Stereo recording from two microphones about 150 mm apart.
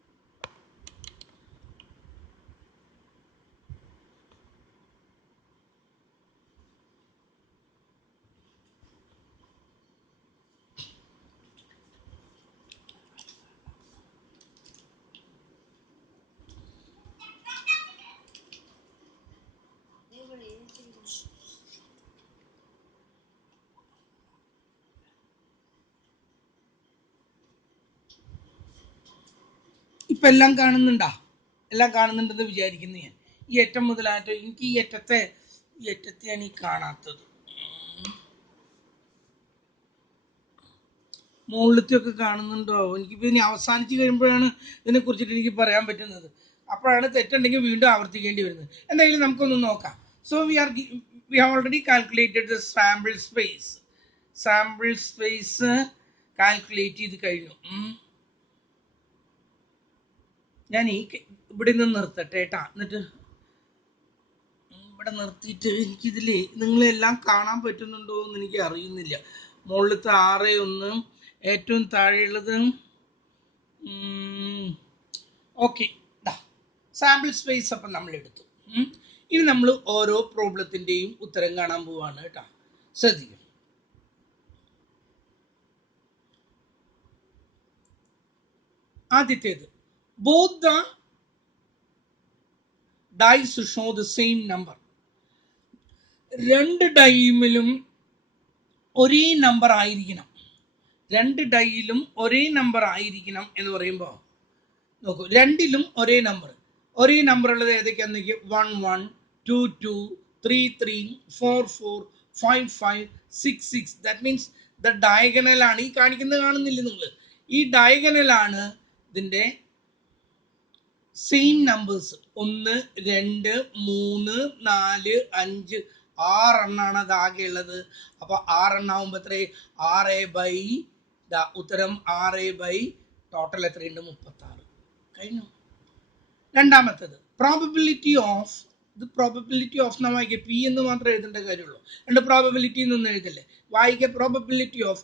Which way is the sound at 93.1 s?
25° right (ahead or behind).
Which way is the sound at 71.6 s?
90° left.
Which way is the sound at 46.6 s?
25° right (ahead or behind).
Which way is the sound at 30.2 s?
40° left (ahead or behind).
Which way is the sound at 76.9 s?
25° right (ahead or behind).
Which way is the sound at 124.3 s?
30° right (ahead or behind).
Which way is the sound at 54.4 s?
5° right (ahead or behind).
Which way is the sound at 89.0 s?
30° right (ahead or behind).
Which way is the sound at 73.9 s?
90° left.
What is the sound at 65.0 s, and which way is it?
Speech, 25° left (ahead or behind).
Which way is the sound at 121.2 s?
30° right (ahead or behind).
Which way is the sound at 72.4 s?
85° left.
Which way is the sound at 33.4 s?
20° right (ahead or behind).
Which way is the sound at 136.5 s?
30° right (ahead or behind).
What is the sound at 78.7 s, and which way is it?
Speech, 25° right (ahead or behind).